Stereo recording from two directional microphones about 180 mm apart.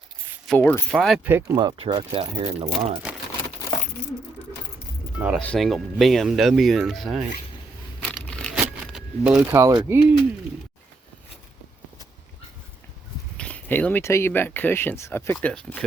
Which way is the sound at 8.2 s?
5° left (ahead or behind).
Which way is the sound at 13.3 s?
5° left (ahead or behind).